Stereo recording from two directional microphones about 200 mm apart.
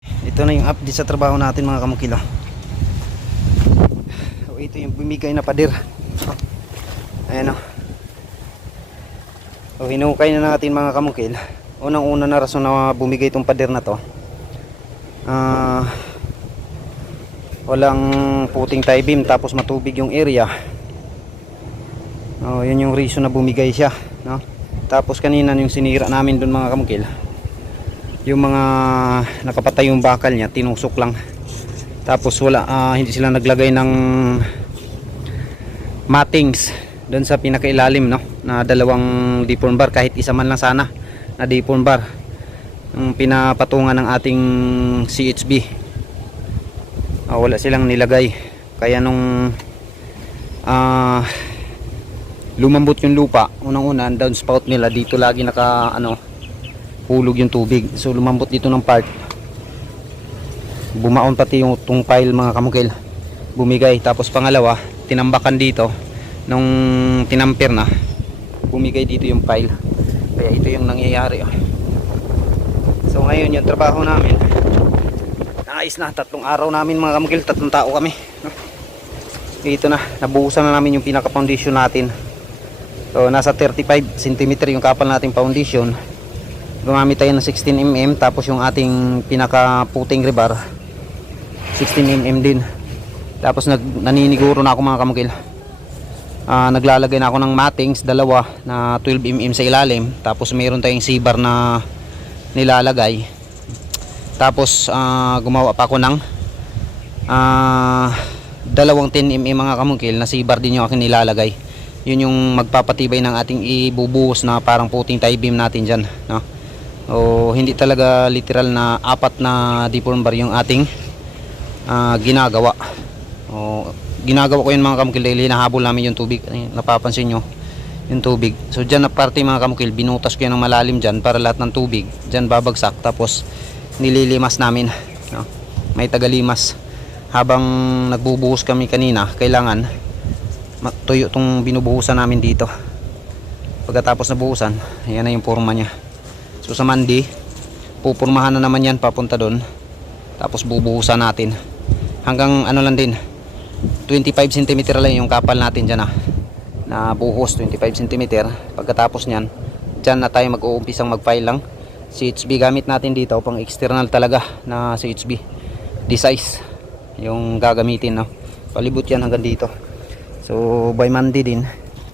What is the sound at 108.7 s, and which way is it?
Speech, centre (ahead or behind).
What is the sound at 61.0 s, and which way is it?
A man's voice, 10° right (ahead or behind).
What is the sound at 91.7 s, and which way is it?
A man's voice, 10° right (ahead or behind).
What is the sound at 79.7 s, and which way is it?
Speech, 5° right (ahead or behind).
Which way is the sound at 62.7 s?
15° right (ahead or behind).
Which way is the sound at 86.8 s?
Centre (ahead or behind).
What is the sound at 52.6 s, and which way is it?
A man's voice, 10° right (ahead or behind).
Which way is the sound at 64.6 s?
5° right (ahead or behind).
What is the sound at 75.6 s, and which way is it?
Speech, 15° right (ahead or behind).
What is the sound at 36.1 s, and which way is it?
Speech, centre (ahead or behind).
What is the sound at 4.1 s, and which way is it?
Speech, centre (ahead or behind).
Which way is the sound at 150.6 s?
5° right (ahead or behind).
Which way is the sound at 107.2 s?
5° left (ahead or behind).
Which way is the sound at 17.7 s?
5° right (ahead or behind).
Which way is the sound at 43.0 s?
Centre (ahead or behind).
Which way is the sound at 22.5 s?
5° right (ahead or behind).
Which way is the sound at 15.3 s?
Centre (ahead or behind).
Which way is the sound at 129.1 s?
Centre (ahead or behind).